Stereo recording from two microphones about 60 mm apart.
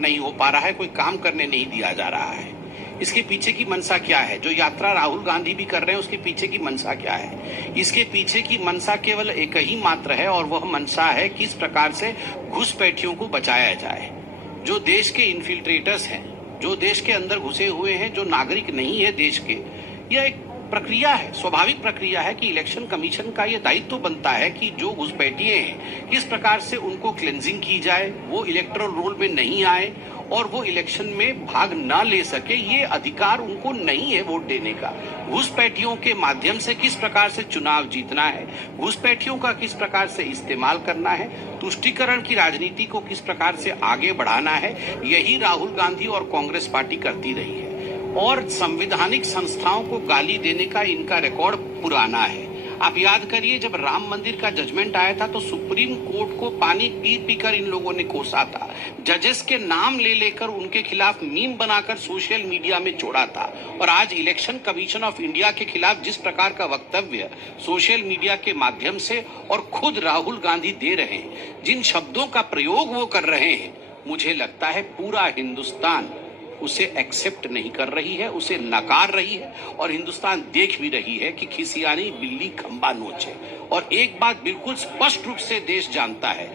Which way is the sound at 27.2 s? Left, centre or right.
Right.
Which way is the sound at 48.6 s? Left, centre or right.
Right.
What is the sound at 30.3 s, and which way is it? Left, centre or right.
A man's voice, right.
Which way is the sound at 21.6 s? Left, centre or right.
Right.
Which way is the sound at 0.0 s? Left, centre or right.
Right.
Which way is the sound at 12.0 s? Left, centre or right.
Right.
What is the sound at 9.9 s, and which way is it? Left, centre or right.
A man's voice, right.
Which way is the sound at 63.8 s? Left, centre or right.
Left.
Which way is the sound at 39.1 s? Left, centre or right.
Right.